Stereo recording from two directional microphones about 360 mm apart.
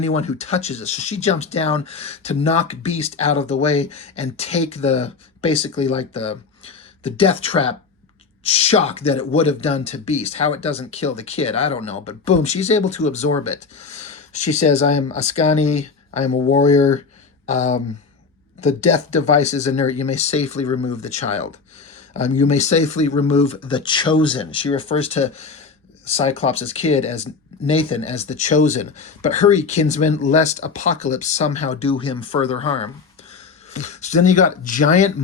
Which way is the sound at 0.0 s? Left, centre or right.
Centre.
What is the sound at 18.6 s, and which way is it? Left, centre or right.
Speech, centre.